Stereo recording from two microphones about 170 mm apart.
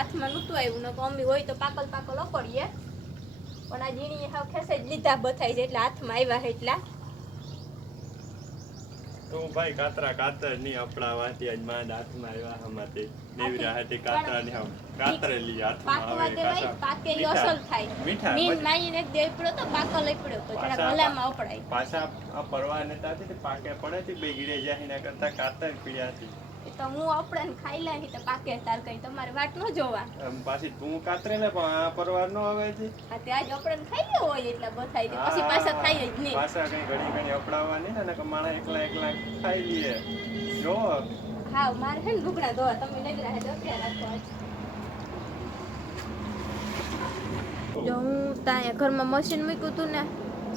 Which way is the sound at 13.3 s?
20° right (ahead or behind).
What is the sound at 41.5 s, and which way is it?
A woman's voice, 15° left (ahead or behind).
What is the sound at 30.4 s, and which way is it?
Speech, 20° right (ahead or behind).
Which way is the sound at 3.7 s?
10° right (ahead or behind).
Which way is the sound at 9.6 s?
25° right (ahead or behind).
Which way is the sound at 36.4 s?
20° right (ahead or behind).